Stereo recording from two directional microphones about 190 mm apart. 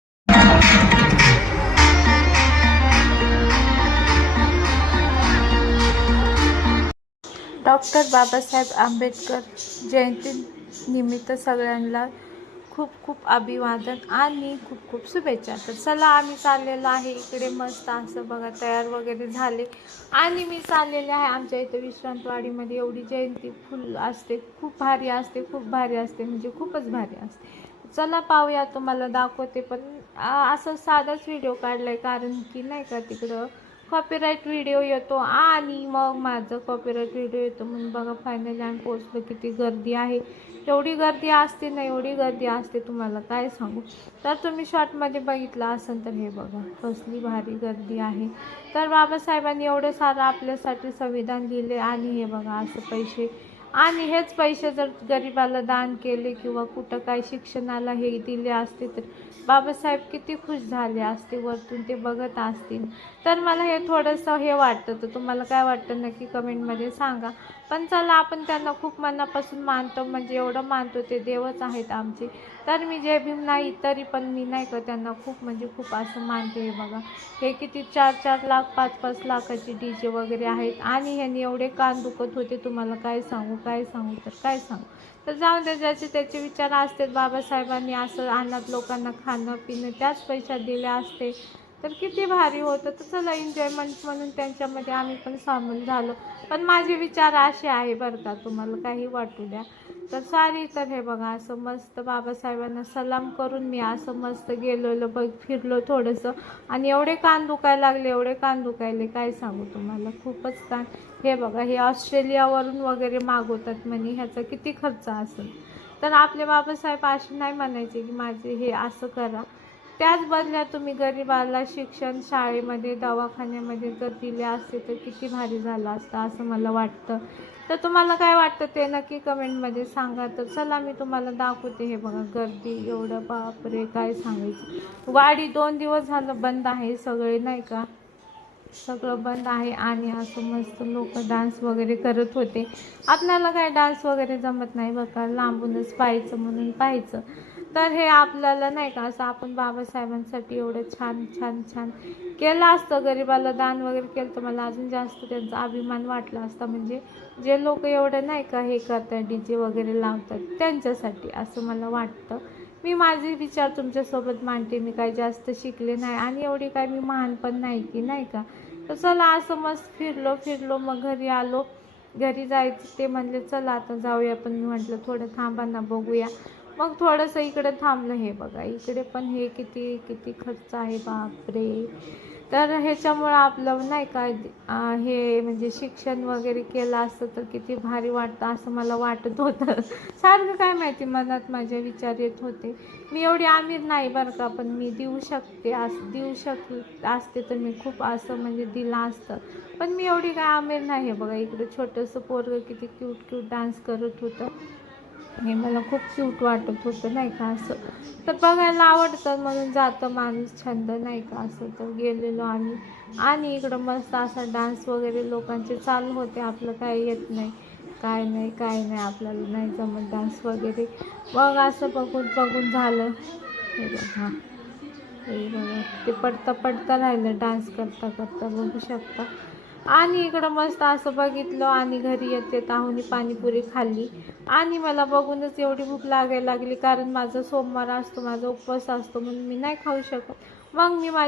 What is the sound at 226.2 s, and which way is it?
A woman's voice, 15° left (ahead or behind).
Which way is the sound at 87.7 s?
15° left (ahead or behind).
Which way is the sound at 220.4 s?
10° left (ahead or behind).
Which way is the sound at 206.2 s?
15° left (ahead or behind).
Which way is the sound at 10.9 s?
15° left (ahead or behind).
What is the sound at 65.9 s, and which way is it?
A woman's voice, 10° left (ahead or behind).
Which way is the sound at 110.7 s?
10° left (ahead or behind).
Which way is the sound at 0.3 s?
10° right (ahead or behind).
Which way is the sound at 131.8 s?
15° left (ahead or behind).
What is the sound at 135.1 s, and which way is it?
A woman's voice, 10° left (ahead or behind).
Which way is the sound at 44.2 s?
10° left (ahead or behind).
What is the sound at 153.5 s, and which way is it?
A woman's voice, 10° left (ahead or behind).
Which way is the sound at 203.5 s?
10° left (ahead or behind).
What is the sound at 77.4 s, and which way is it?
A woman's voice, 10° left (ahead or behind).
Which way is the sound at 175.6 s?
15° left (ahead or behind).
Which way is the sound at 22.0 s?
10° left (ahead or behind).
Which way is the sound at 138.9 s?
15° left (ahead or behind).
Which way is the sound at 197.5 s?
10° left (ahead or behind).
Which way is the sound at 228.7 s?
10° left (ahead or behind).